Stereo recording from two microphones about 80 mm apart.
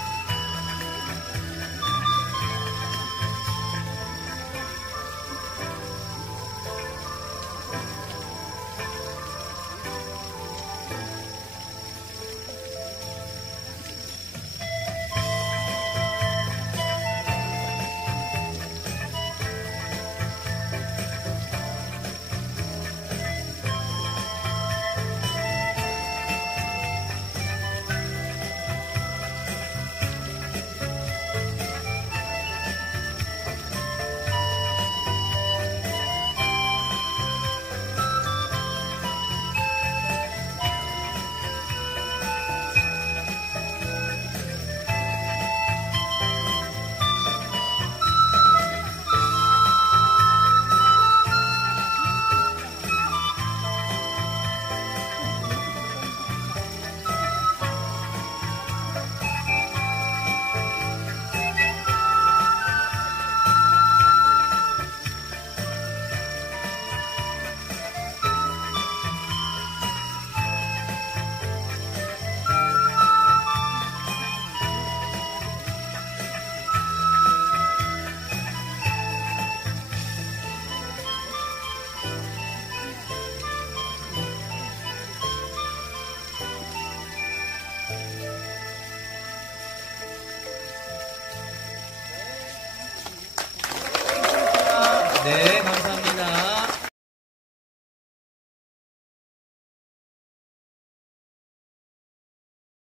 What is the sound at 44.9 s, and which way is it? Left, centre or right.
Music, centre.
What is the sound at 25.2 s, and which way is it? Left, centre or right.
Music, centre.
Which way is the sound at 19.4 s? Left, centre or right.
Centre.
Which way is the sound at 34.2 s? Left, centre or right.
Centre.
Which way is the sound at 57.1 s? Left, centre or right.
Centre.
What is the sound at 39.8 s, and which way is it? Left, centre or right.
Music, centre.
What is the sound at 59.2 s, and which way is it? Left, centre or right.
Music, centre.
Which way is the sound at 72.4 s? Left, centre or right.
Centre.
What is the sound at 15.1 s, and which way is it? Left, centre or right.
Music, centre.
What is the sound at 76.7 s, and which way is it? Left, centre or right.
Music, centre.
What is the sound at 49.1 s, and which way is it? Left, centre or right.
Music, centre.